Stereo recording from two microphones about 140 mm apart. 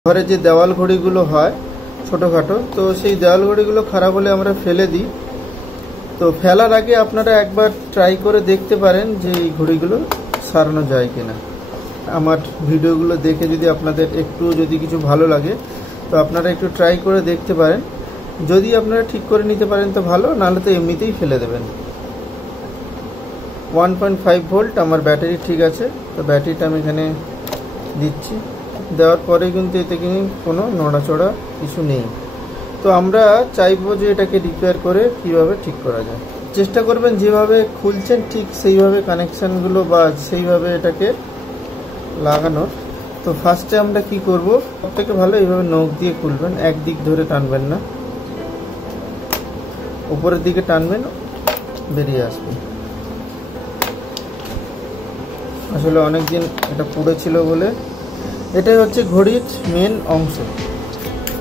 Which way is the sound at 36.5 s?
15° left (ahead or behind).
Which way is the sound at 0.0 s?
10° left (ahead or behind).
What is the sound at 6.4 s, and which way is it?
Speech, 10° left (ahead or behind).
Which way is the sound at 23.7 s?
5° left (ahead or behind).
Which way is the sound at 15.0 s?
15° left (ahead or behind).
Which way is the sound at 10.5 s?
15° left (ahead or behind).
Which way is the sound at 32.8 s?
5° left (ahead or behind).